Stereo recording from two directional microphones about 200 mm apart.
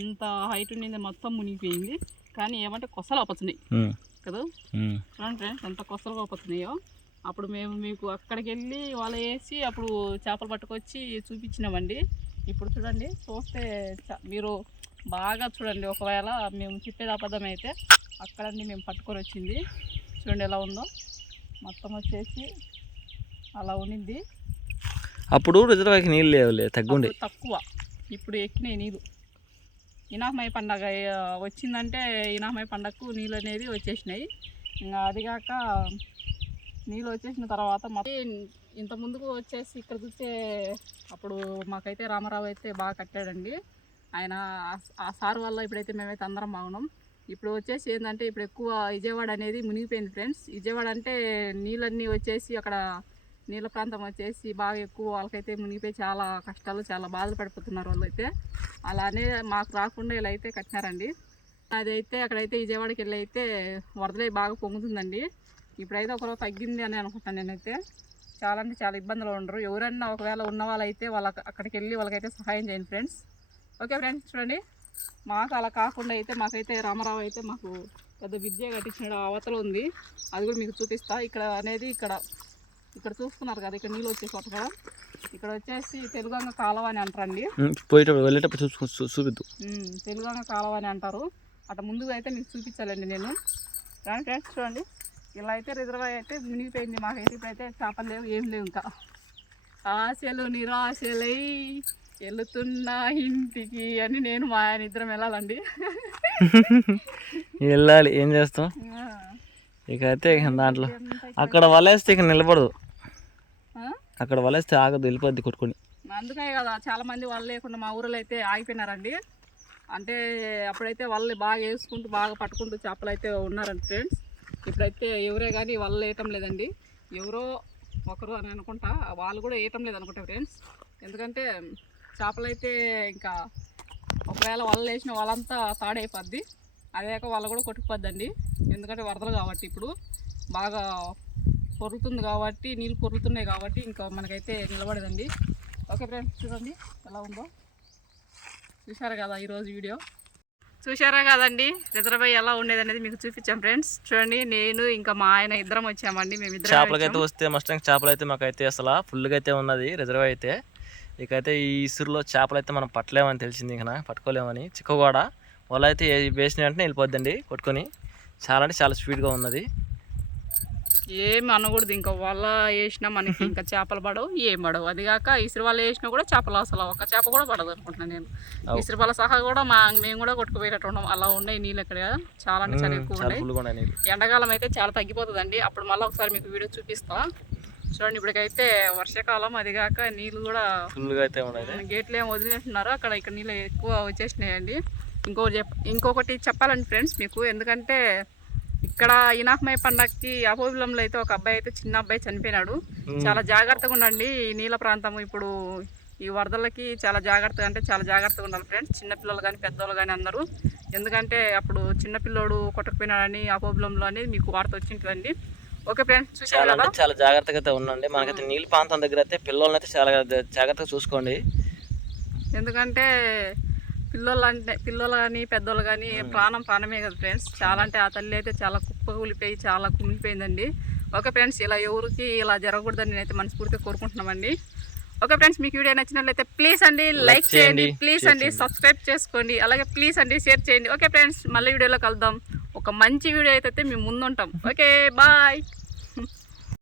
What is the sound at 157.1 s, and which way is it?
Speech, centre (ahead or behind).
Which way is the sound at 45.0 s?
20° left (ahead or behind).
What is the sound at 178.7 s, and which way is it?
Speech, 10° left (ahead or behind).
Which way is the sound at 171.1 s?
20° left (ahead or behind).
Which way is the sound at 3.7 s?
20° left (ahead or behind).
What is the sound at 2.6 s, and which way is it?
Speech, 20° right (ahead or behind).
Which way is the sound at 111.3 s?
35° left (ahead or behind).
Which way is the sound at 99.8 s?
20° left (ahead or behind).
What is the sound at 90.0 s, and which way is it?
Speech, 20° left (ahead or behind).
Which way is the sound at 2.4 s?
5° left (ahead or behind).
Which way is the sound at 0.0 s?
25° right (ahead or behind).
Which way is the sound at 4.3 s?
5° left (ahead or behind).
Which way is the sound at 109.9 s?
20° left (ahead or behind).